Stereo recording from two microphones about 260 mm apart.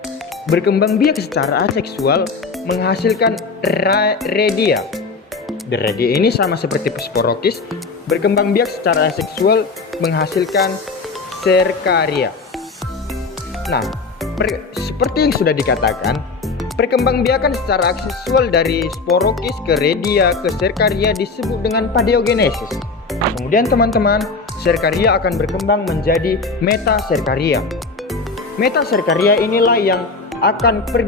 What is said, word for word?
Berkembang biak secara aseksual menghasilkan redia. Redia ini sama seperti Sporokis, berkembang biak secara aseksual menghasilkan Cercaria. Nah, per, seperti yang sudah dikatakan, perkembangbiakan secara aseksual dari Sporokis ke redia ke Cercaria disebut dengan padeogenesis. Kemudian teman-teman, Cercaria akan berkembang menjadi Metacercaria. Metacercaria inilah yang akan pergi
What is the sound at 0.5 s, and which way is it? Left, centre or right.
Speech, left.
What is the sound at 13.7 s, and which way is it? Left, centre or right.
Speech, left.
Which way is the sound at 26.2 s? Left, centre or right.
Left.